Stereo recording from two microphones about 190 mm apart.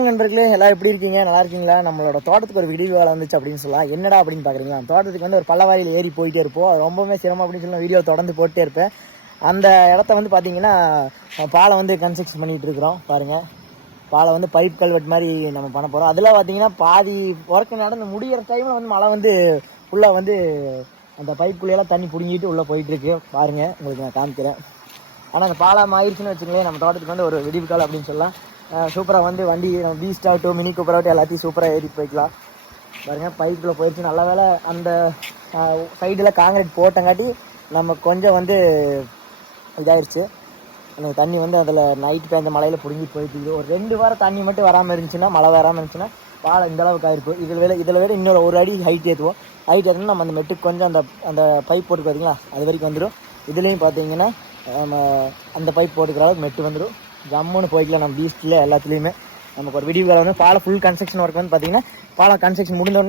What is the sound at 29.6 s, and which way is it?
Speech, 15° right (ahead or behind).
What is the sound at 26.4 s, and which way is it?
Speech, 25° right (ahead or behind).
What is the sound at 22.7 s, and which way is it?
Speech, 25° right (ahead or behind).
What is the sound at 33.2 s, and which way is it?
Speech, 30° right (ahead or behind).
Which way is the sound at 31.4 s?
25° right (ahead or behind).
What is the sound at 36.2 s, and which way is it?
Speech, 45° right (ahead or behind).